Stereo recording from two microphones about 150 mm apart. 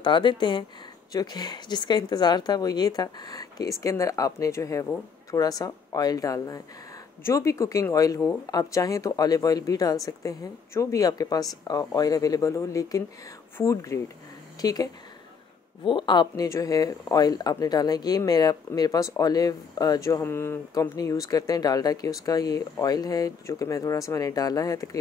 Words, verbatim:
बता देते हैं, जो कि जिसका इंतज़ार था वो ये था कि इसके अंदर आपने जो है वो थोड़ा सा ऑयल डालना है। जो भी कुकिंग ऑयल हो, आप चाहें तो ऑलिव ऑयल भी डाल सकते हैं, जो भी आपके पास ऑयल अवेलेबल हो, लेकिन फूड ग्रेड, ठीक है, वो आपने जो है ऑयल आपने डालना है। ये मेरा मेरे पास ऑलिव जो हम कंपनी यूज़ करते हैं डालडा की, उसका ये ऑयल है जो कि मैं थोड़ा सा मैंने डाला है, तकरीबन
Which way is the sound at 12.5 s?
20° left (ahead or behind).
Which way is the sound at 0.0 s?
35° left (ahead or behind).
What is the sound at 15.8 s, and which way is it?
Speech, 35° left (ahead or behind).